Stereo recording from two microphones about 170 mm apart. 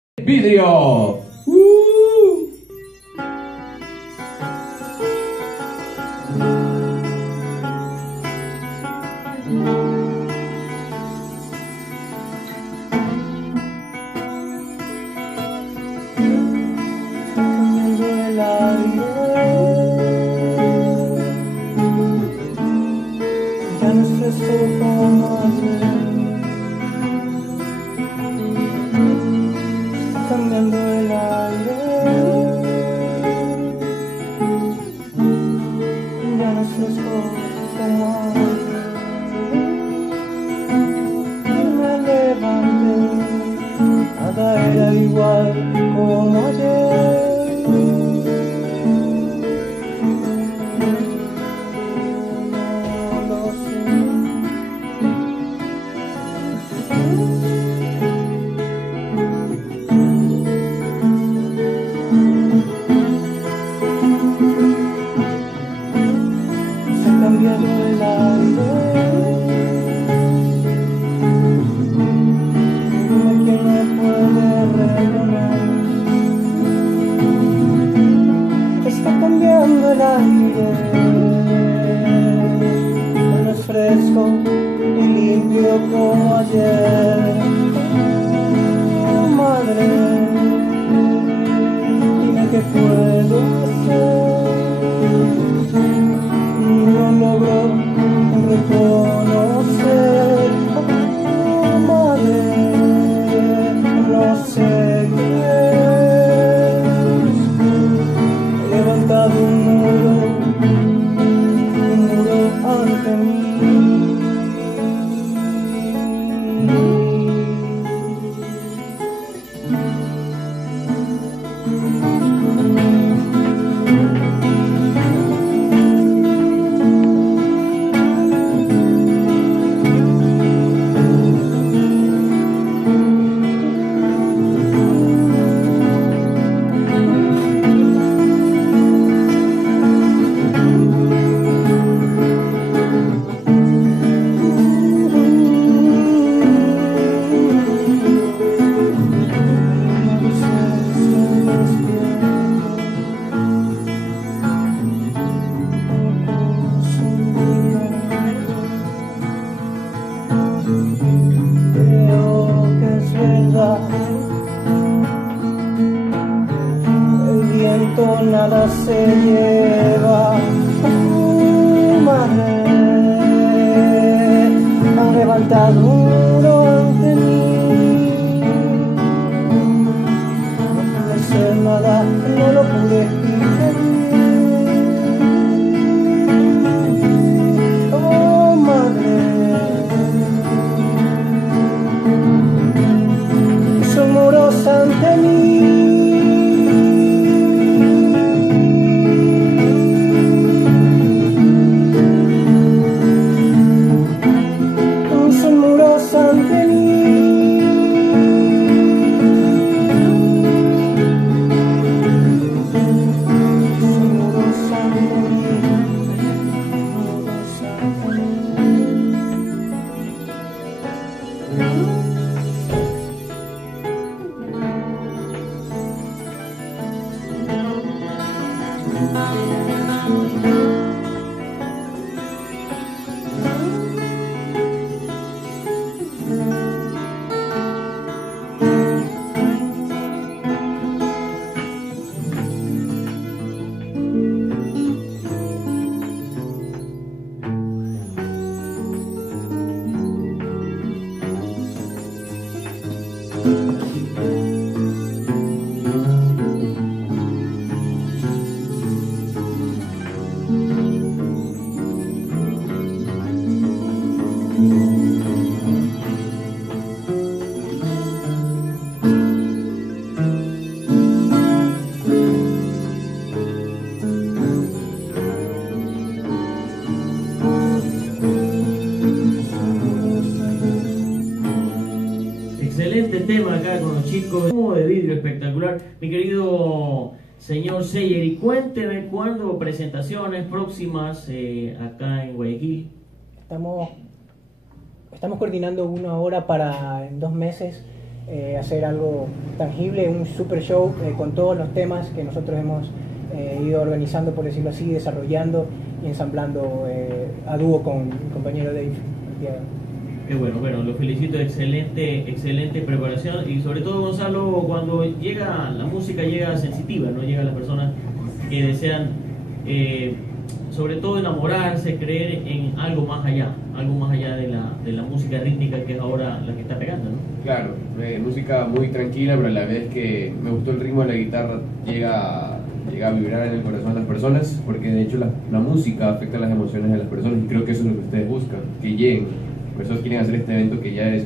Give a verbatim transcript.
Vidrio. ¡Uh! Ya no es fresco como ayer. Cambiando el aire, ya no es fresco como ayer. Me levanté, nada era igual como ayer. No lo sé. Cambiando el aire, dime que me puede retener. Está cambiando el aire, ya no es fresco y limpio como ayer. Oh, madre, dime que puedo hacer. No logro reconocer, oh, madre, no sé qué es. He levantado un muro, un muro ante mí. El viento nada se lleva, oh, madre, ha levantado un muro ante mí. No pude ser nada, no lo pude impedir. Oh, madre, son muros ante mí. Son muros ante mí. Excelente tema acá con los chicos, de vidrio espectacular. Mi querido señor Seyer, y cuénteme cuándo presentaciones próximas eh, acá en Guayaquil. Estamos, estamos coordinando uno ahora para en dos meses eh, hacer algo tangible, un super show eh, con todos los temas que nosotros hemos eh, ido organizando, por decirlo así, desarrollando y ensamblando eh, a dúo con mi compañero Dave Santiago. Qué bueno, bueno, lo felicito, excelente, excelente preparación, y sobre todo, Gonzalo, cuando llega, la música llega sensitiva, no llega a las personas que desean, eh, sobre todo enamorarse, creer en algo más allá, algo más allá de la, de la música rítmica que es ahora la que está pegando, ¿no? Claro, eh, música muy tranquila, pero a la vez que me gustó el ritmo de la guitarra, llega, llega a vibrar en el corazón de las personas, porque de hecho la, la música afecta las emociones de las personas, y creo que eso es lo que ustedes buscan, que lleguen. Por eso quieren hacer este evento que ya es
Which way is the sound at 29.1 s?
Centre (ahead or behind).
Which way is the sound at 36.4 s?
20° right (ahead or behind).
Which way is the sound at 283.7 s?
Centre (ahead or behind).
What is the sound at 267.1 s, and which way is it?
Music, centre (ahead or behind).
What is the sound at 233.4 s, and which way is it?
Music, centre (ahead or behind).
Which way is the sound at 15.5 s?
Centre (ahead or behind).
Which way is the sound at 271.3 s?
20° right (ahead or behind).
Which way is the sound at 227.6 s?
Centre (ahead or behind).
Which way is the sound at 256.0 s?
Centre (ahead or behind).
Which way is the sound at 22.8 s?
Centre (ahead or behind).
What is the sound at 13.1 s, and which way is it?
Music, centre (ahead or behind).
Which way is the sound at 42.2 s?
Centre (ahead or behind).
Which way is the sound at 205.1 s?
15° right (ahead or behind).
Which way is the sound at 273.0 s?
Centre (ahead or behind).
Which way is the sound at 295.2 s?
15° right (ahead or behind).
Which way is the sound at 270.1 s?
Centre (ahead or behind).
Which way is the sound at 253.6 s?
Centre (ahead or behind).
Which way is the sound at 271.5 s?
Centre (ahead or behind).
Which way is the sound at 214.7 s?
20° right (ahead or behind).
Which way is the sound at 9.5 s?
Centre (ahead or behind).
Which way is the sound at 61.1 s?
Centre (ahead or behind).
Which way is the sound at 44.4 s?
15° right (ahead or behind).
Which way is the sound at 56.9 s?
Centre (ahead or behind).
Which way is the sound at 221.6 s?
Centre (ahead or behind).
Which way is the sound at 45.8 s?
Centre (ahead or behind).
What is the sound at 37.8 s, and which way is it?
Music, centre (ahead or behind).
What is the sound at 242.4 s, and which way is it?
Music, centre (ahead or behind).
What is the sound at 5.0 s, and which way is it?
Music, centre (ahead or behind).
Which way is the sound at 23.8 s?
20° right (ahead or behind).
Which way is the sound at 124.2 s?
Centre (ahead or behind).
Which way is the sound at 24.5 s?
Centre (ahead or behind).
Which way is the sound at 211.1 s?
Centre (ahead or behind).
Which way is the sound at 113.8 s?
Centre (ahead or behind).